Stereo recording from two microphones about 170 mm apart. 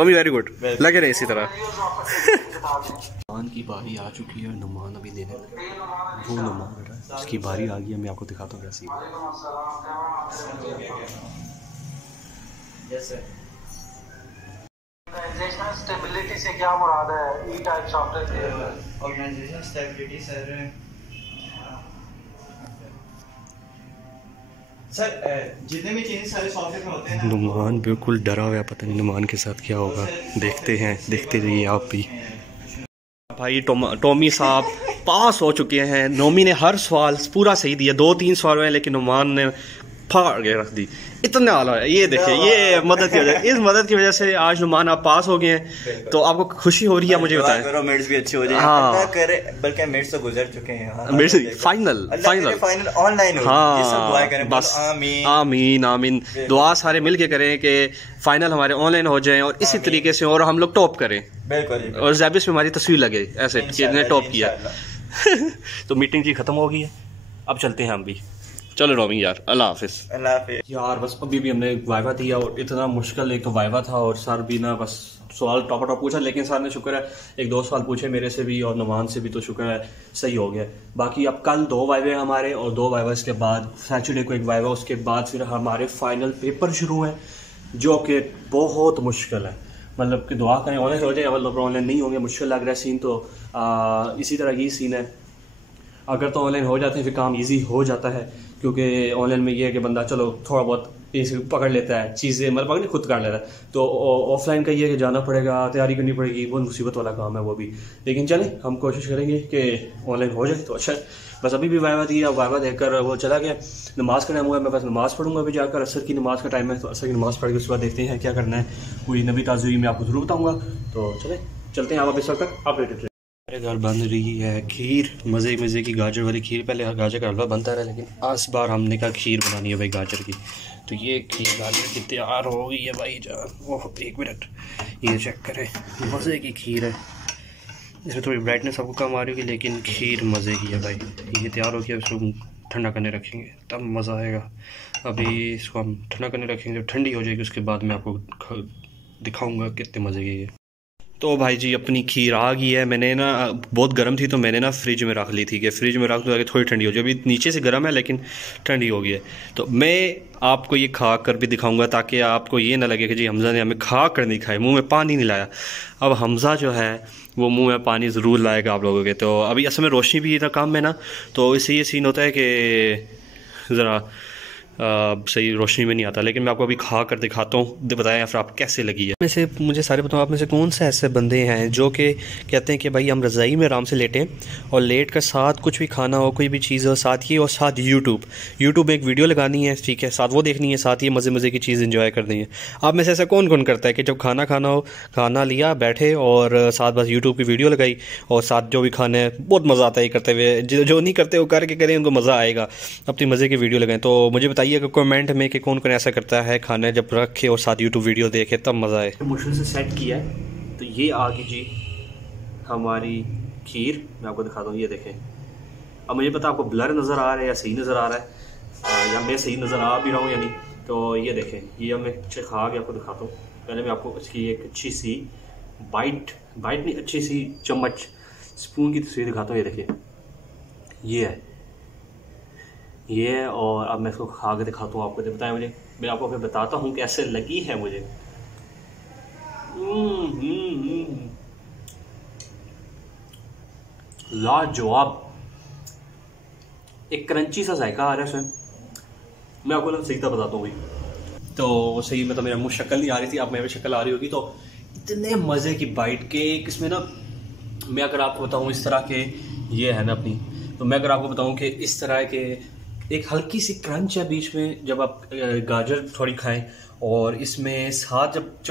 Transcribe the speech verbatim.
अभी very good, लगे रहे इसी तरह। नुमान की बारी आ चुकी है, नुमान अभी देने वो नुमान बेटा उसकी बारी आ गई है, मैं आपको दिखाता हूँ कैसी। ऑर्गेनाइजेशनल स्टेबिलिटी से क्या मुराद है? ई type software organisational stability sir sir जितने भी चेंजेस सारे सॉफ्टवेयर में होते हैं। नुमान बिल्कुल डरा हुआ है, पता नहीं नुमान के साथ क्या होगा, देखते हैं, देखते रहिए आप भी। भाई टॉमी साहब पास हो चुके हैं। नोमी ने हर सवाल पूरा सही दिया, दो तीन सवाल हैं लेकिन नुमान ने फाड़ के रख दी, इतना आला है। ये देखिए, ये मदद की वजह, इस मदद की वजह से आज नुमान आप पास हो गए हैं, तो आपको खुशी हो रही है? मुझे बताएं। मेड्स भी अच्छे हो जाए, हाँ करे, बल्कि मेड्स तो गुजर चुके हैं, maids final final final online हो। हाँ बस आमीन आमीन, दुआ सारे मिल के करें कि फाइनल हमारे ऑनलाइन हो जाए और इसी तरीके से और हम लोग टॉप करें, बिल्कुल, और ज़ैबिस में हमारी तस्वीर लगे ऐसे कि टॉप किया। तो मीटिंग जी खत्म हो गई है, अब चलते हैं हम भी। चलो रोमिंग यार, अल्लाह हाफिज़। अल्लाह हाफिज़ यार। बस अभी भी हमने वाइवा दिया और इतना मुश्किल एक वाइवा था, और सर भी ना बस सवाल टॉप टॉप पूछा, लेकिन सर ने शुक्र है एक दो सवाल पूछे मेरे से भी और नुमान से भी, तो शुक्र है सही हो गया। बाकी अब कल दो वाइवे हमारे, और दो वाइवा इसके बाद सैटरडे को एक वाइवा, उसके बाद फिर हमारे फाइनल पेपर शुरू हैं जो कि बहुत मुश्किल है। मतलब कि दुआ करें ऑनलाइन हो जाए, मतलब ऑनलाइन नहीं होंगे, मुश्किल लग रहा है सीन। तो आ, इसी तरह की सीन है, अगर तो ऑनलाइन हो जाते हैं फिर काम इजी हो जाता है, क्योंकि ऑनलाइन में ये है कि बंदा चलो थोड़ा बहुत इसे पकड़ लेता है, चीज़ें मतलब पकड़ खुद कर लेता है। तो ऑफलाइन का ये है कि जाना पड़ेगा, तैयारी करनी पड़ेगी, बहुत मुसीबत वाला काम है वो भी। लेकिन चलें हम कोशिश करेंगे कि ऑनलाइन हो जाए तो अच्छा। बस अभी भी वाइवा दी, अब वाइवा देखकर वो चला गया, नमाज़ का टाइम हुआ है, मैं बस नमाज़ पढ़ूंगा अभी जाकर, असर की नमाज़ का टाइम है, तो असर की नमाज़ पढ़ के उसके बाद देखते हैं क्या करना है। कोई नबी ताज़ी मैं आपको जरूर बताऊँगा। तो चले चलते हैं, आप इस वक्त तक अपडेटेड। मेरे घर बन रही है खीर, मज़े मज़े की गाजर वाली खीर। पहले गाजर का हलवा बनता रहा, लेकिन इस बार हमने कहा खीर बनानी है भाई गाजर की। तो ये खीर गाजर की तैयार हो गई है भाई जान। ओह एक मिनट, ये चेक करें, मज़े की खीर है। इसमें थोड़ी ब्राइटनेस आपको कम आ रही होगी, लेकिन खीर मज़े की है भाई। ये तैयार हो गया, इसको ठंडा करने रखेंगे तब मज़ा आएगा। अभी इसको हम ठंडा करने रखेंगे, जब ठंडी हो जाएगी उसके बाद मैं आपको दिखाऊँगा कितने मज़े की है। तो भाई जी अपनी खीर आ गई है। मैंने ना बहुत गर्म थी तो मैंने ना फ्रिज में रख ली थी कि फ्रिज में रख दो ताकि थोड़ी ठंडी हो जाए। अभी नीचे से गर्म है लेकिन ठंडी हो गई है। तो मैं आपको ये खा कर भी दिखाऊंगा ताकि आपको ये ना लगे कि जी हमज़ा ने हमें खा कर नहीं खाए, मुंह में पानी नहीं लाया। अब हमज़ा जो है वो मुंह में पानी ज़रूर लाएगा आप लोगों के। तो अभी असल में रोशनी भी इतना कम है ना, तो इससे ये सीन होता है कि ज़रा सही रोशनी में नहीं आता। लेकिन मैं आपको अभी खा कर दिखाता हूँ, बताएं फिर आप कैसे लगी है। में से मुझे सारे बताओ, आप में से कौन से ऐसे बंदे हैं जो कि कहते हैं कि भाई हम रज़ाई में आराम से लेटें और लेट कर साथ कुछ भी खाना हो, कोई भी चीज़ हो साथ ही, और साथ यूट्यूब यूट्यूब में एक वीडियो लगानी है, ठीक है, साथ वो देखनी है, साथ ही मज़े मज़े की चीज़ इंजॉय करनी है। आप में से ऐसा कौन कौन करता है कि जब खाना खाना हो, खाना लिया बैठे और साथ बस यूट्यूब की वीडियो लगाई और साथ जो भी खाना है, बहुत मज़ा आता है करते हुए। जो नहीं करते वो करके करें, उनको मज़ा आएगा, अपनी मज़े की वीडियो लगाएं। तो मुझे बताइए कि कमेंट में कि कौन कौन ऐसा करता है, खाना जब रखे और साथ यूट्यूब वीडियो देखे तब मज़ा आए। मुश्किल से सेट किया है तो ये आ गई जी हमारी खीर, मैं आपको दिखाता हूँ। ये देखें, अब मुझे पता आपको ब्लर नज़र आ रहा है या सही नज़र आ रहा है, या मैं सही नज़र आ भी रहा हूँ या नहीं। तो ये देखें, ये मैं खा के आपको दिखाता हूँ। पहले मैं आपको इसकी एक अच्छी सी बाइट बाइट नहीं अच्छी सी चम्मच स्पून की तस्वीर दिखाता हूँ। ये देखें, ये है ये है और अब मैं इसको खा के दिखाता हूँ आपको। बताएं मुझे, मैं आपको फिर बताता हूँ कैसे लगी है मुझे। लाजवाब, एक क्रंची सा जायका आ रहा है इसमें, मैं आपको ना सही तरह बताता हूँ। तो सही में तो मेरा मुँह शक्ल नहीं आ रही थी, अब मेरी शक्ल आ रही होगी। तो इतने मज़े की बाइट के इसमें ना, मैं अगर आपको बताऊँ इस तरह के ये है ना अपनी, तो मैं अगर आपको बताऊँ कि इस तरह के एक हल्की सी क्रंच है बीच में जब आप गाजर थोड़ी खाएं, और इसमें साथ जब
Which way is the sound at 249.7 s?
5° left (ahead or behind).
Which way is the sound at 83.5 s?
20° right (ahead or behind).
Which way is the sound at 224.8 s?
40° left (ahead or behind).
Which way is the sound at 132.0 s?
5° left (ahead or behind).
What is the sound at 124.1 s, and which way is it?
Speech, 15° left (ahead or behind).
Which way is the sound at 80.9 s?
10° right (ahead or behind).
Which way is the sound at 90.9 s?
Centre (ahead or behind).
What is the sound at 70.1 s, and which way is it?
A man's voice, 20° left (ahead or behind).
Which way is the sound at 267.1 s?
15° right (ahead or behind).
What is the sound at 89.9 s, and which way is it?
Speech, 15° right (ahead or behind).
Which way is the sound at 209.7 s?
Centre (ahead or behind).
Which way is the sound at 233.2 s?
15° left (ahead or behind).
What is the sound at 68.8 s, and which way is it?
A man's voice, 5° left (ahead or behind).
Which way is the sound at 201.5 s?
10° left (ahead or behind).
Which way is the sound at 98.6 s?
Centre (ahead or behind).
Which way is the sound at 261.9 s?
15° right (ahead or behind).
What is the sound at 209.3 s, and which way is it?
Speech, 20° left (ahead or behind).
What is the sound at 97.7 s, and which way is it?
Speech, 15° right (ahead or behind).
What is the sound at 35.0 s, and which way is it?
Speech, 10° left (ahead or behind).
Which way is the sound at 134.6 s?
Centre (ahead or behind).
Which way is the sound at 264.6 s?
20° right (ahead or behind).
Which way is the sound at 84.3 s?
5° right (ahead or behind).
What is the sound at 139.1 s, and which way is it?
Speech, 10° left (ahead or behind).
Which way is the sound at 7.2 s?
Centre (ahead or behind).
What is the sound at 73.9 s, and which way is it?
Speech, 15° right (ahead or behind).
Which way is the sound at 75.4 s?
Centre (ahead or behind).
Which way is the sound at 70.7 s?
20° right (ahead or behind).